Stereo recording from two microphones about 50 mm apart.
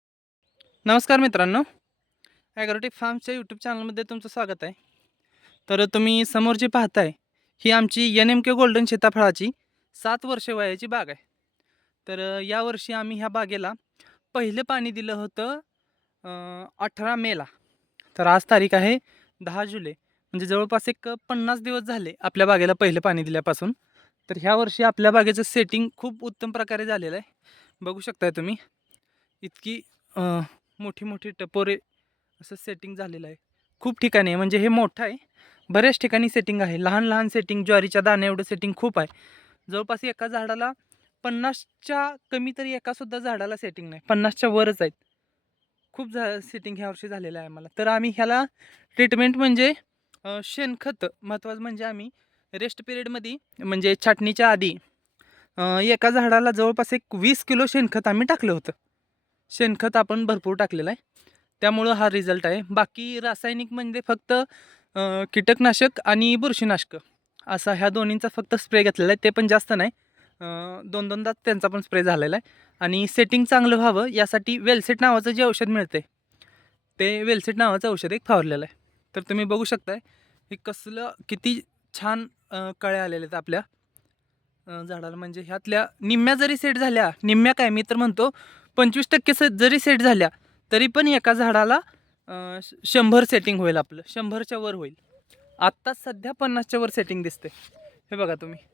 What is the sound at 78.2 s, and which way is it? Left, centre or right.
Speech, centre.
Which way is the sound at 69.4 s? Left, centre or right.
Right.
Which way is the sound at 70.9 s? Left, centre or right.
Right.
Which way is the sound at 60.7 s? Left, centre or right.
Centre.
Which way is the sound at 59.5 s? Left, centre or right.
Right.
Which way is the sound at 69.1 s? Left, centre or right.
Right.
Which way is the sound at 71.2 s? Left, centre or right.
Right.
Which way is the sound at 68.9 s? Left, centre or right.
Centre.